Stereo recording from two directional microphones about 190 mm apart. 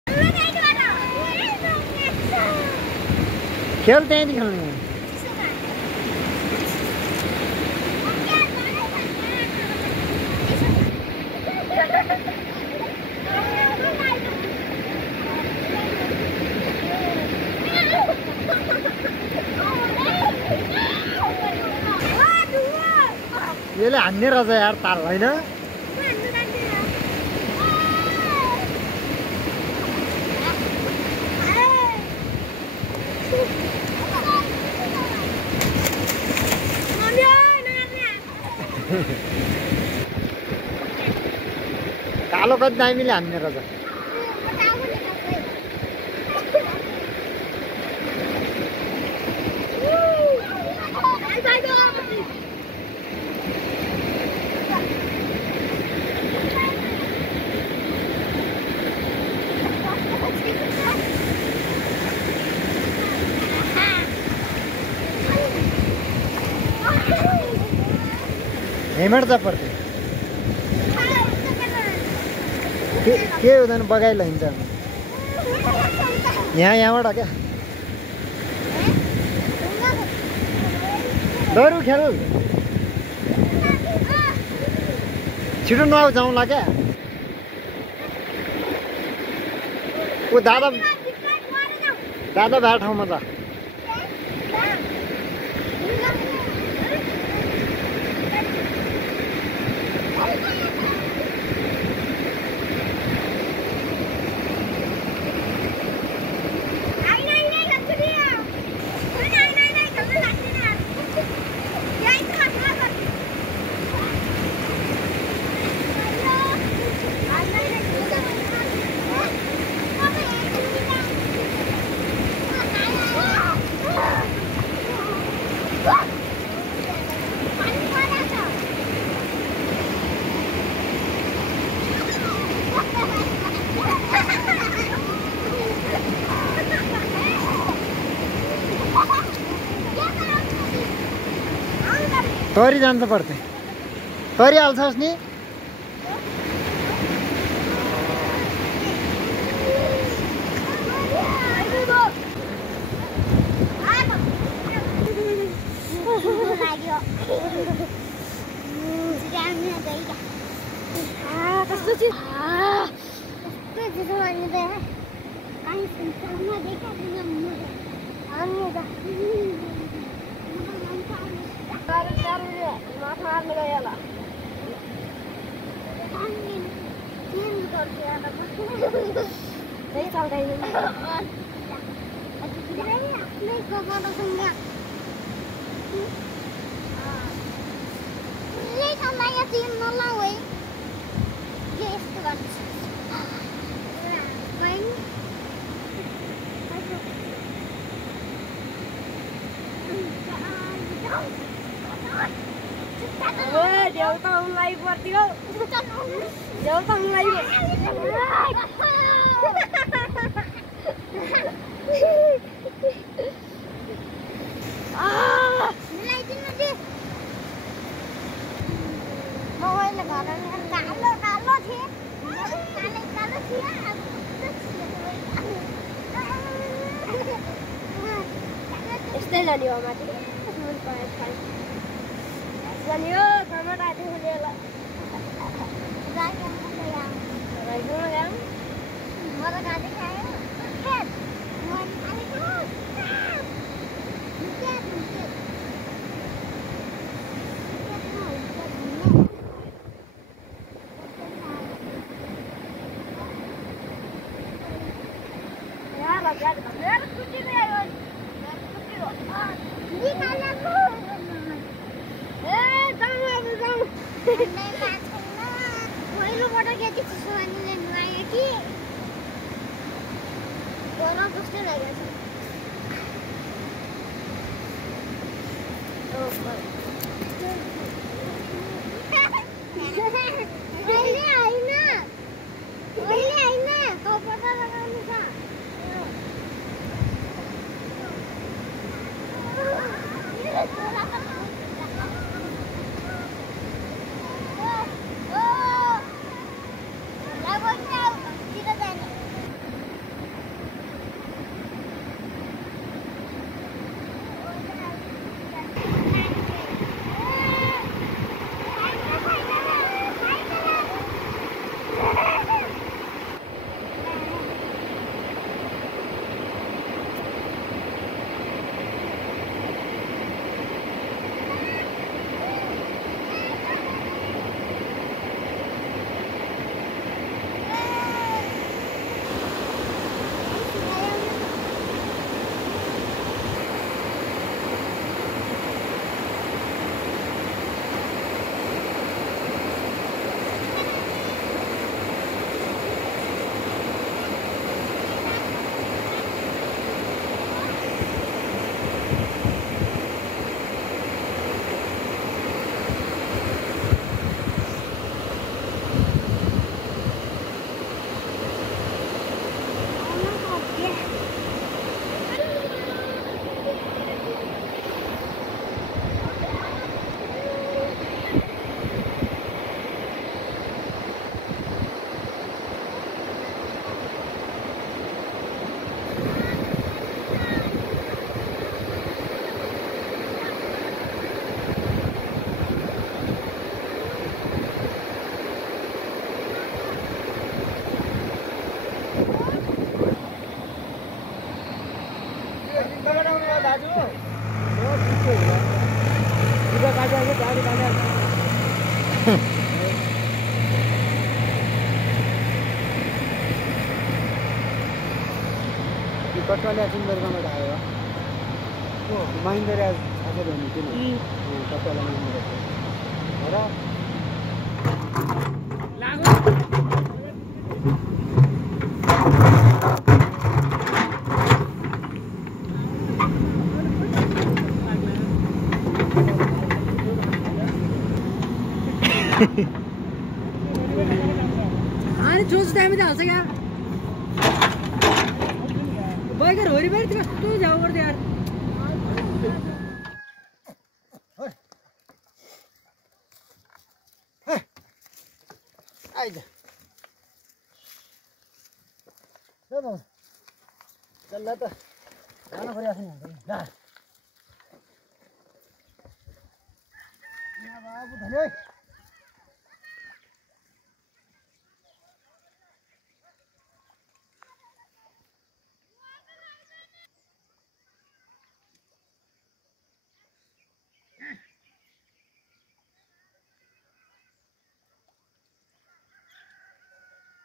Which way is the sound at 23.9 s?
5° left (ahead or behind).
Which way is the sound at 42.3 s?
Centre (ahead or behind).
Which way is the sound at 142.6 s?
5° left (ahead or behind).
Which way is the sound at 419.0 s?
15° left (ahead or behind).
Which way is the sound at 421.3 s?
15° left (ahead or behind).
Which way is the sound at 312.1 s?
40° left (ahead or behind).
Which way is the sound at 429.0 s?
10° left (ahead or behind).